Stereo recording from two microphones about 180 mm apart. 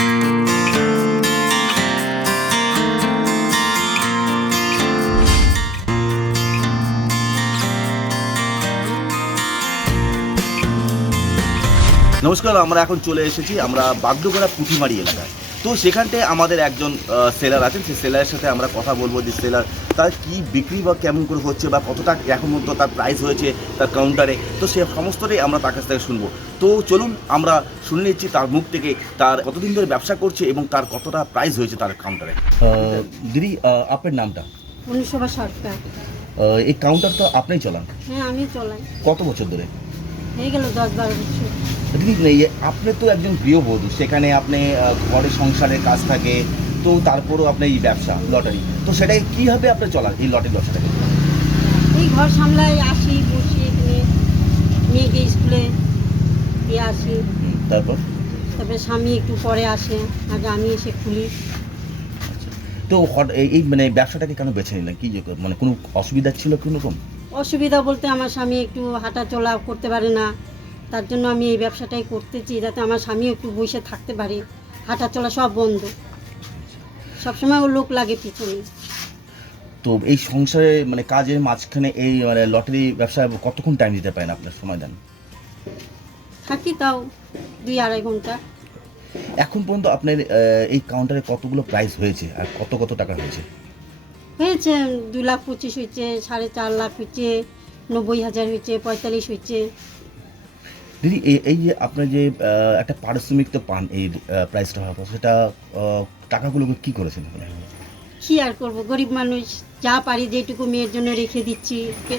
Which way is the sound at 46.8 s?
65° right (ahead or behind).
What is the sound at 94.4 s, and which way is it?
A woman's voice, 5° right (ahead or behind).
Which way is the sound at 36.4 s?
60° right (ahead or behind).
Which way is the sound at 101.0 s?
65° right (ahead or behind).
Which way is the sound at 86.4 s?
5° right (ahead or behind).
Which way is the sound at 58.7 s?
10° right (ahead or behind).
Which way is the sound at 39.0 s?
55° right (ahead or behind).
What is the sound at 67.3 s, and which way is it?
Speech, 10° right (ahead or behind).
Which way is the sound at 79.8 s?
60° right (ahead or behind).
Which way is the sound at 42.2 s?
60° right (ahead or behind).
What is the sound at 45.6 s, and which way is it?
Speech, 60° right (ahead or behind).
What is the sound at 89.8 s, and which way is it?
Speech, 60° right (ahead or behind).